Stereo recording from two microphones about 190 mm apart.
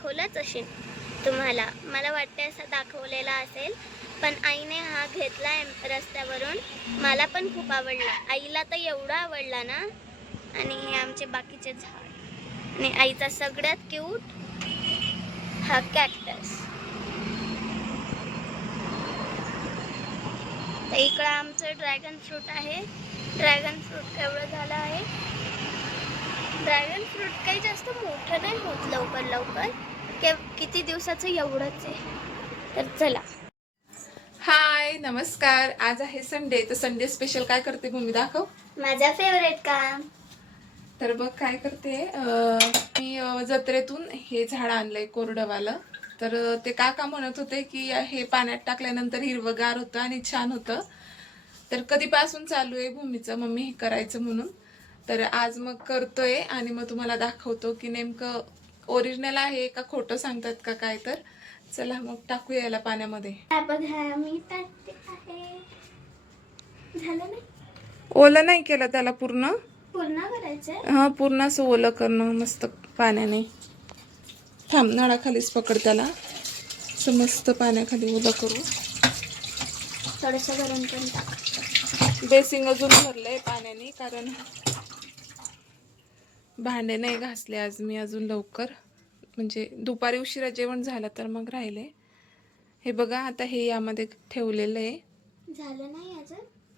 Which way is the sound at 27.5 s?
10° left (ahead or behind).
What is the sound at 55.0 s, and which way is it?
Speech, 5° left (ahead or behind).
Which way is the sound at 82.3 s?
10° left (ahead or behind).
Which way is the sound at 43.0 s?
Centre (ahead or behind).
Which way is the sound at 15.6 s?
5° left (ahead or behind).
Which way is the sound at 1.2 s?
5° right (ahead or behind).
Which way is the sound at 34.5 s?
Centre (ahead or behind).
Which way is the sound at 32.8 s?
5° left (ahead or behind).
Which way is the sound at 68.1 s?
10° right (ahead or behind).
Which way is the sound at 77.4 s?
50° right (ahead or behind).